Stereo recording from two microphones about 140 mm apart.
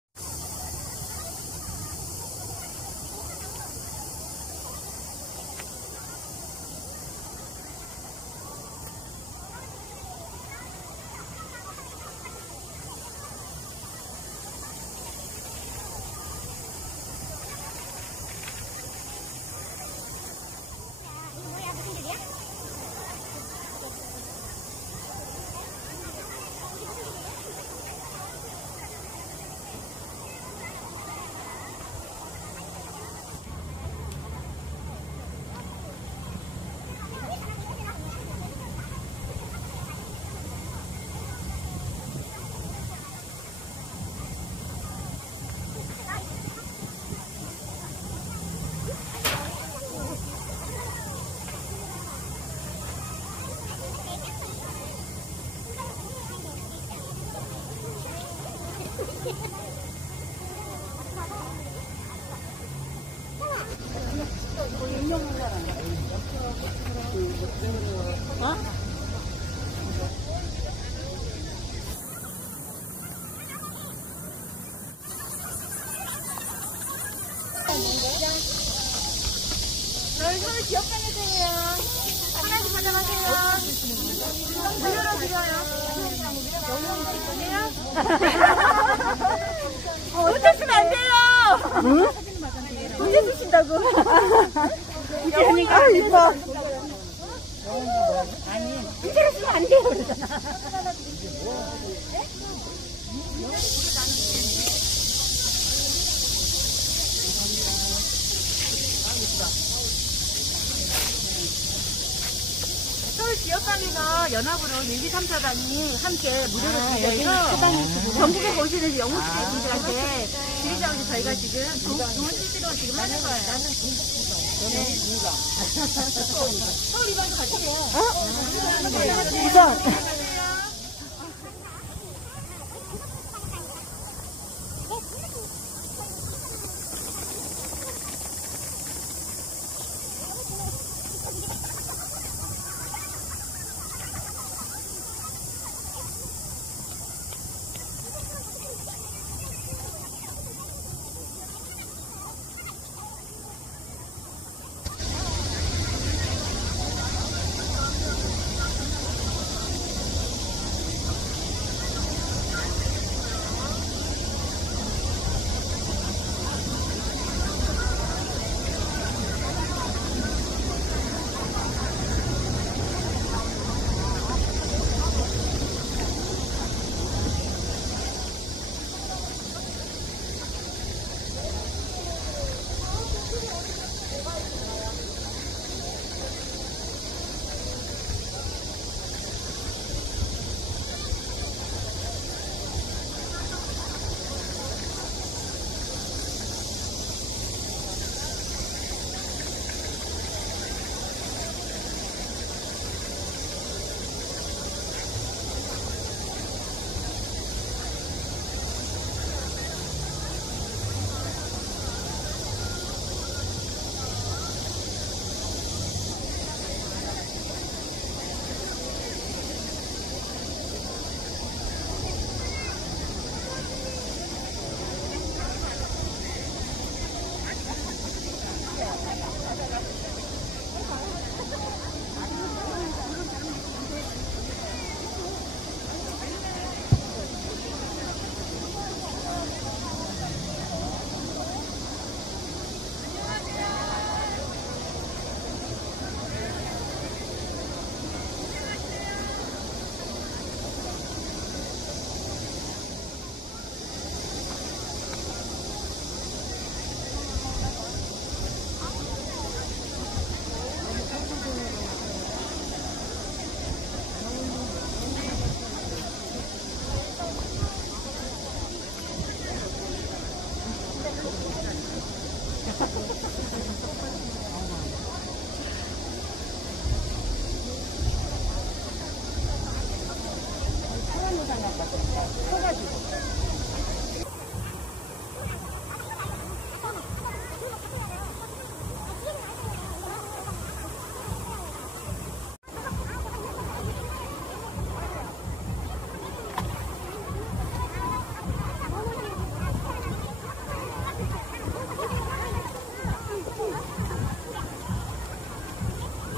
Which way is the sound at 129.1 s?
45° left (ahead or behind).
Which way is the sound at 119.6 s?
15° left (ahead or behind).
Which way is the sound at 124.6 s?
Centre (ahead or behind).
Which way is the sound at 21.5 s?
50° left (ahead or behind).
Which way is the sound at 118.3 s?
5° left (ahead or behind).